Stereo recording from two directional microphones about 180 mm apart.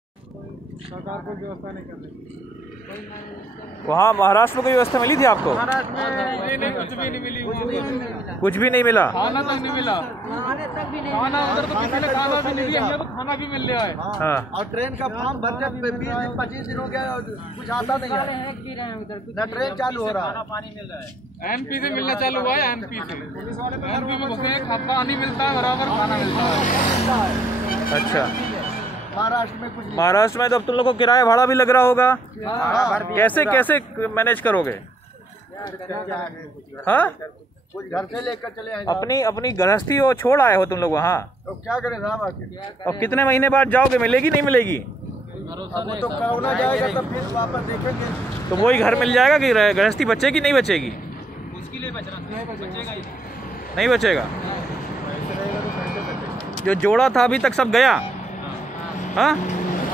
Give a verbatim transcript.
सरकार कोई व्यवस्था नहीं कर रही। वहाँ महाराष्ट्र में कोई व्यवस्था मिली थी आपको? महाराष्ट्र में नहीं, कुछ भी नहीं मिली, कुछ भी नहीं मिला, खाना तक नहीं मिला, खाना उधर तो किसी ने खाना भी नहीं दिया, हमें तो खाना भी मिल रहा है। हाँ। और ट्रेन का फॉर्म भरते बीस दिन पच्चीस दिन हो गया और कुछ आता नहीं है, न ट्रेन चालू हो रहा है, पानी मिल रहा है, एमपी से मिलना चालू हुआ है, एमपी से, एमपी में घुसे पानी मिलता है बराबर, खाना मिलता है। अच्छा, महाराष्ट्र में कुछ महाराष्ट्र में तो अब तुम लोग को किराया भाड़ा भी लग रहा होगा। कैसे कैसे मैनेज करोगे? हाँ, घर से लेकर चले आए, अपनी अपनी गृहस्थी हो छोड़ आए हो तुम लोग वहाँ, तो क्या करें साहब? और कितने महीने बाद जाओगे? मिलेगी नहीं मिलेगी? अब तो कोरोना जाएगा तब फिर वापस देखेंगे। तो वही घर मिल जाएगा कि गृहस्थी बचेगी नहीं बचेगी? मुश्किल बच रहा, नहीं बचेगा। जो जोड़ा था अभी तक सब गया। हाँ,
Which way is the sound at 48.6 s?
5° left (ahead or behind).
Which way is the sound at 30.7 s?
25° left (ahead or behind).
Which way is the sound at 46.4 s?
10° left (ahead or behind).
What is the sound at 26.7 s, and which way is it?
Speech, 50° left (ahead or behind).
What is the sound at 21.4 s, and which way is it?
Speech, 55° left (ahead or behind).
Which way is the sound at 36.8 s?
10° left (ahead or behind).